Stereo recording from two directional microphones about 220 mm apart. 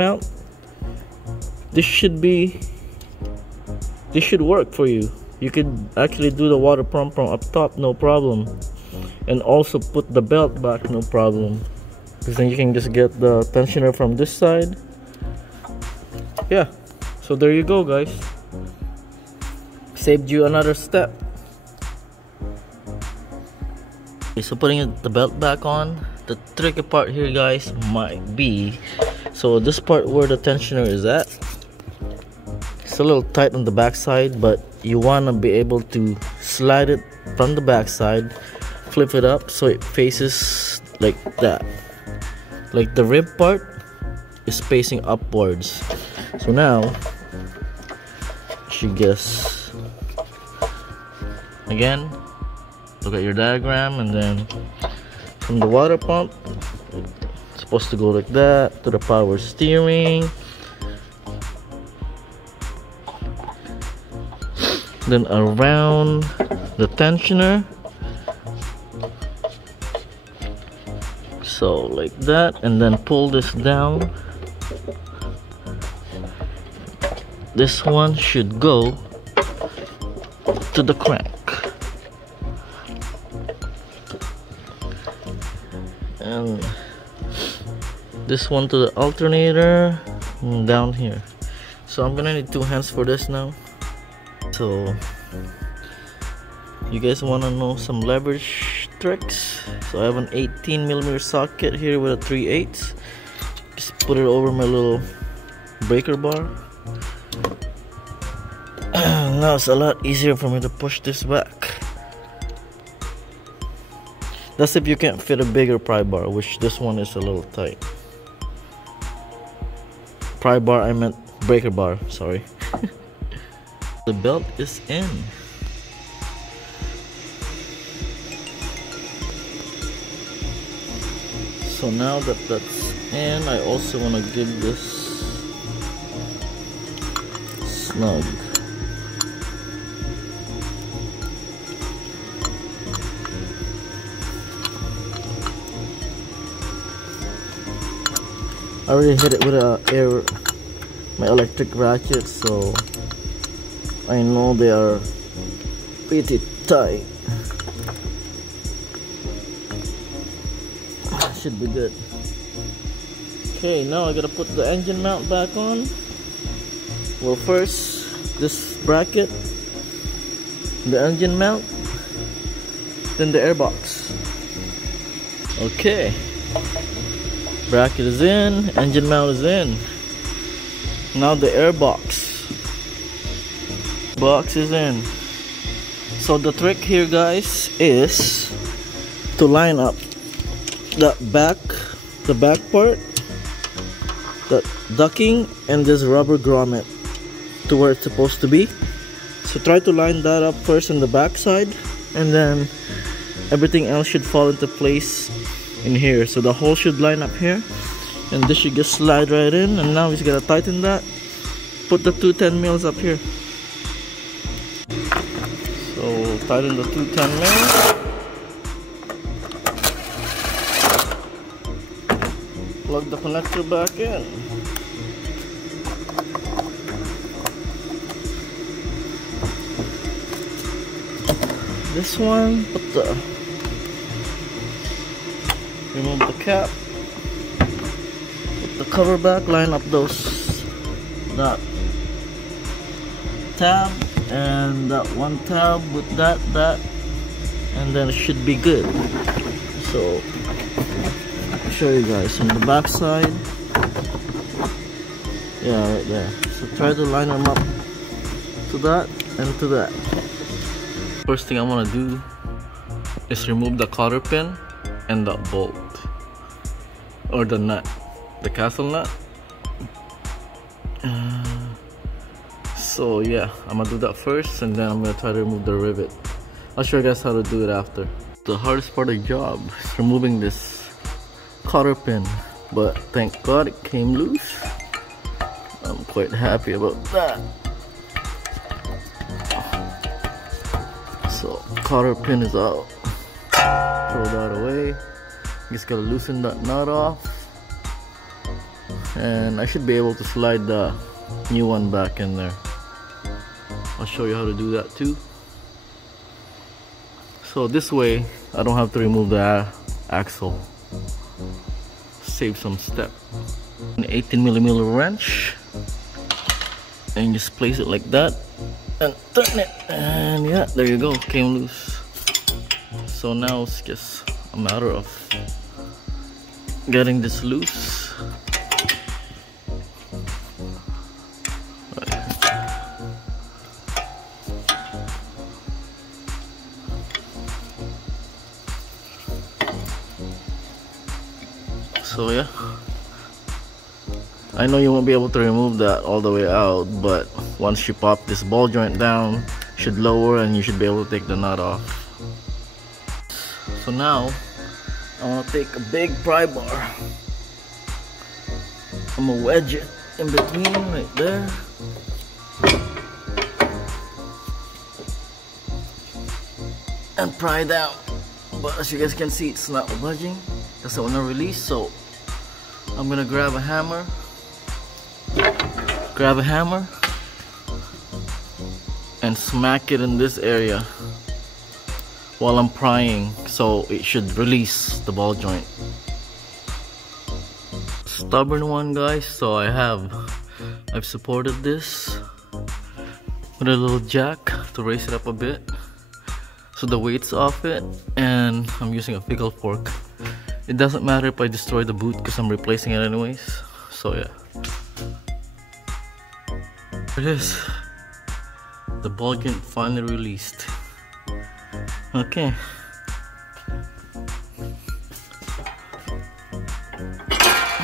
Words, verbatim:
out, this should be this should work for you. You could actually do the water pump from up top, no problem, and also put the belt back, no problem, because then you can just get the tensioner from this side. Yeah, so there you go, guys. Saved you another step. Okay, so putting the belt back on, the tricky part here, guys, might be, so this part where the tensioner is at, it's a little tight on the back side, but you want to be able to slide it from the back side, flip it up so it faces like that, like the rib part is facing upwards. So now you guess again, look at your diagram, and then from the water pump it's supposed to go like that to the power steering, then around the tensioner, so like that, and then pull this down. This one should go to the crank. And this one to the alternator, and down here. So I'm gonna need two hands for this now. So you guys want to know some leverage tricks? So I have an eighteen millimeter socket here with a three eighths. Just put it over my little breaker bar. Now it's a lot easier for me to push this back. That's if you can't fit a bigger pry bar, which this one is a little tight. Pry bar, I meant breaker bar, sorry. The belt is in. So now that that's in, I also want to give this snug. I already hit it with a air, my electric ratchet, so I know they are pretty tight. Should be good. Okay, now I gotta put the engine mount back on. Well, first this bracket, the engine mount, then the airbox. Okay. Bracket is in, engine mount is in. Now the airbox. Box is in. So the trick here, guys, is to line up the back, the back part, the ducking, and this rubber grommet to where it's supposed to be. So try to line that up first on the back side, and then everything else should fall into place in here. So the hole should line up here, and this should just slide right in. And now we just gotta tighten that, put the two ten mils up here. So tighten the two ten mil. Plug the connector back in. This one, put the remove the cap, put the cover back, line up those that tab and that one tab with that that, and then it should be good. So I'll show you guys on the back side. Yeah, right there. So try to line them up to that and to that. First thing I want to do is remove the cotter pin and the bolt or the nut, the castle nut. Uh, so yeah, I'm gonna do that first, and then I'm gonna try to remove the rivet. I'll show you guys how to do it after. The hardest part of the job is removing this cotter pin, but thank God it came loose. I'm quite happy about that. So cotter pin is out. Throw that away. Just gotta loosen that nut off, and I should be able to slide the new one back in there. I'll show you how to do that too. So this way I don't have to remove the axle. Save some step. An eighteen millimeter wrench, and just place it like that and turn it, and yeah, there you go, came loose. So now it's just a matter of getting this loose. Right. So yeah, I know you won't be able to remove that all the way out, but once you pop this ball joint down, it should lower and you should be able to take the nut off. So now I want to take a big pry bar. I'm gonna wedge it in between right there. And pry down. But as you guys can see, it's not budging. That's the one I release. So I'm gonna grab a hammer. Grab a hammer and smack it in this area while I'm prying, so it should release the ball joint. Stubborn one, guys. So I have I've supported this with a little jack to raise it up a bit so the weight's off it, and I'm using a pickle fork. It doesn't matter if I destroy the boot because I'm replacing it anyways. So yeah, it is. The ball joint finally released. Okay.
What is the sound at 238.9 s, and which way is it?
Speech, 15° right (ahead or behind).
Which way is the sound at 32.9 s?
10° left (ahead or behind).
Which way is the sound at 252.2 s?
5° right (ahead or behind).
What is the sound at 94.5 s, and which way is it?
Speech, 10° right (ahead or behind).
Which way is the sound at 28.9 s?
25° left (ahead or behind).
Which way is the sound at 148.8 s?
15° right (ahead or behind).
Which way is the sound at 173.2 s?
5° left (ahead or behind).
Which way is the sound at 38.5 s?
5° left (ahead or behind).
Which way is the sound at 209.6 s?
20° left (ahead or behind).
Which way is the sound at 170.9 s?
10° left (ahead or behind).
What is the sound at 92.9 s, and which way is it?
Speech, 10° left (ahead or behind).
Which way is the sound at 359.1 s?
Centre (ahead or behind).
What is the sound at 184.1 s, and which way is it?
Speech, 5° left (ahead or behind).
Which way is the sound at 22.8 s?
Centre (ahead or behind).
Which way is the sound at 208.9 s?
10° left (ahead or behind).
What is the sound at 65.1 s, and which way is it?
Speech, 15° left (ahead or behind).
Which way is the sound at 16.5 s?
Centre (ahead or behind).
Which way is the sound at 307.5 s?
Centre (ahead or behind).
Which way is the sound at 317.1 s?
5° right (ahead or behind).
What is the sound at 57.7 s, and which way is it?
Speech, centre (ahead or behind).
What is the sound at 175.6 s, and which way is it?
Speech, centre (ahead or behind).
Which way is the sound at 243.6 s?
20° left (ahead or behind).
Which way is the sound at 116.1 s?
5° left (ahead or behind).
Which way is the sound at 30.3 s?
15° left (ahead or behind).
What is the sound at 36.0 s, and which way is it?
Speech, centre (ahead or behind).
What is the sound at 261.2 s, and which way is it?
Speech, centre (ahead or behind).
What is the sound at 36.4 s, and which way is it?
Speech, 10° left (ahead or behind).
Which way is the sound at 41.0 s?
Centre (ahead or behind).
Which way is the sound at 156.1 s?
15° right (ahead or behind).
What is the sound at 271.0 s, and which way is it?
Music, 10° right (ahead or behind).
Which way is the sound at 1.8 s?
Centre (ahead or behind).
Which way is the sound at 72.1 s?
10° left (ahead or behind).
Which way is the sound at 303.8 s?
Centre (ahead or behind).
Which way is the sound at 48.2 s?
5° right (ahead or behind).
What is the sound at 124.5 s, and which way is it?
Speech, centre (ahead or behind).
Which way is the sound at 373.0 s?
Centre (ahead or behind).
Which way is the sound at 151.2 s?
15° right (ahead or behind).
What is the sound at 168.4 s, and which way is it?
Speech, 20° left (ahead or behind).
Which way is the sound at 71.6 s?
10° right (ahead or behind).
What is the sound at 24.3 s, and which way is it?
Speech, 5° left (ahead or behind).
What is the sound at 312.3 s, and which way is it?
Speech, centre (ahead or behind).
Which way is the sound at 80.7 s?
10° left (ahead or behind).